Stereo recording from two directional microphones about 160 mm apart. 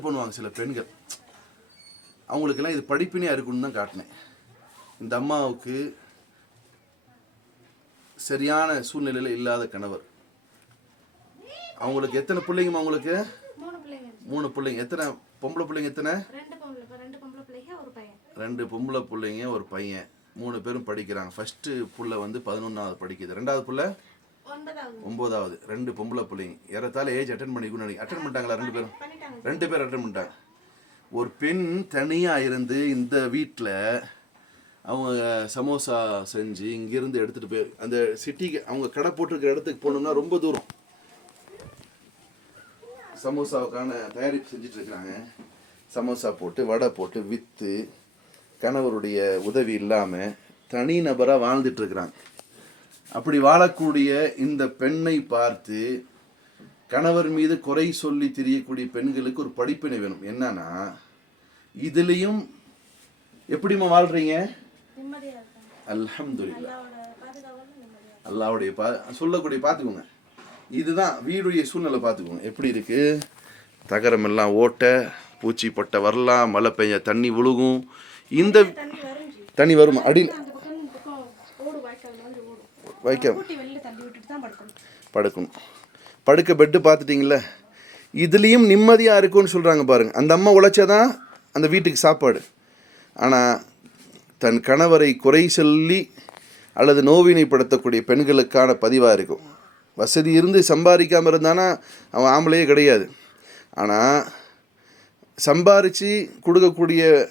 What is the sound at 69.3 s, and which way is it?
Speech, 25° right (ahead or behind).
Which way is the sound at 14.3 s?
25° right (ahead or behind).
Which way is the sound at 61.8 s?
25° right (ahead or behind).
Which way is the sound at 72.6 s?
60° right (ahead or behind).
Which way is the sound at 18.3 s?
20° right (ahead or behind).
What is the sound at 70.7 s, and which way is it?
Speech, 20° right (ahead or behind).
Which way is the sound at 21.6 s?
25° right (ahead or behind).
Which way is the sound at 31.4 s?
15° right (ahead or behind).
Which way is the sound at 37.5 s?
40° right (ahead or behind).